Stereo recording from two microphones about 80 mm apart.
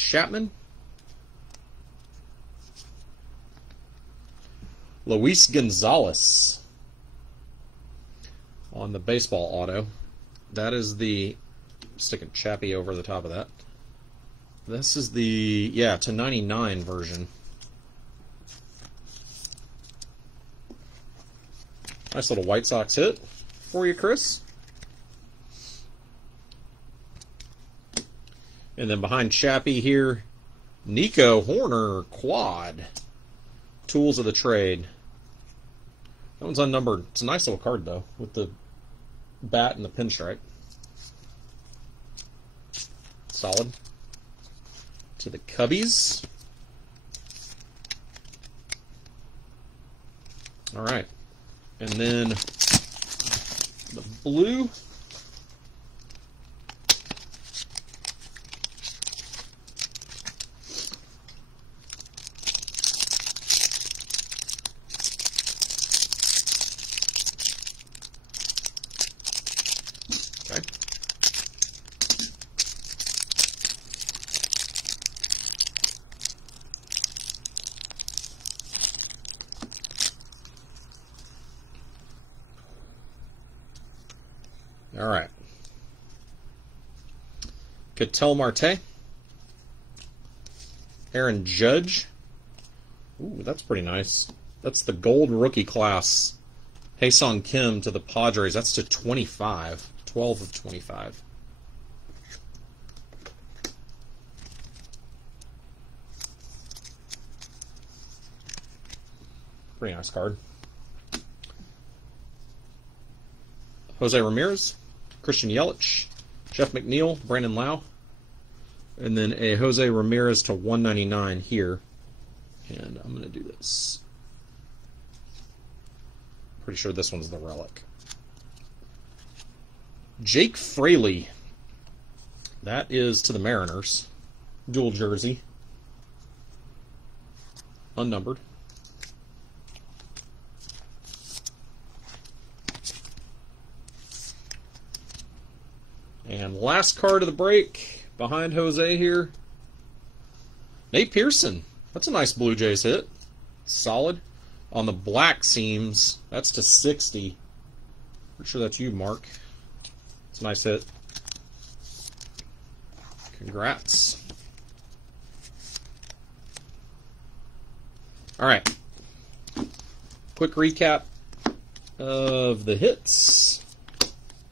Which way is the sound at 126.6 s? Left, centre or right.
Centre.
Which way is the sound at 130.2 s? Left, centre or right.
Centre.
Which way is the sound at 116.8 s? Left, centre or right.
Centre.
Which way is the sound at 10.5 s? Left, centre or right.
Centre.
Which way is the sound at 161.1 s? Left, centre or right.
Centre.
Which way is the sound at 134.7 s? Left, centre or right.
Left.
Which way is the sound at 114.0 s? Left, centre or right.
Centre.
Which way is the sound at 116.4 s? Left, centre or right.
Centre.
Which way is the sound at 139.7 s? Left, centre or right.
Centre.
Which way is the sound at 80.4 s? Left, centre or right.
Left.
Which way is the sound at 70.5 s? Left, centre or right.
Centre.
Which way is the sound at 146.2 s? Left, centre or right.
Left.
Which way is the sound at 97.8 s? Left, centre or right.
Centre.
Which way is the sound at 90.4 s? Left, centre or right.
Centre.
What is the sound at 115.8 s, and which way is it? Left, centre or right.
Speech, centre.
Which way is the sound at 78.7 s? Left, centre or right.
Left.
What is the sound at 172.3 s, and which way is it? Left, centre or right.
Speech, left.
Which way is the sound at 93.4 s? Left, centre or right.
Left.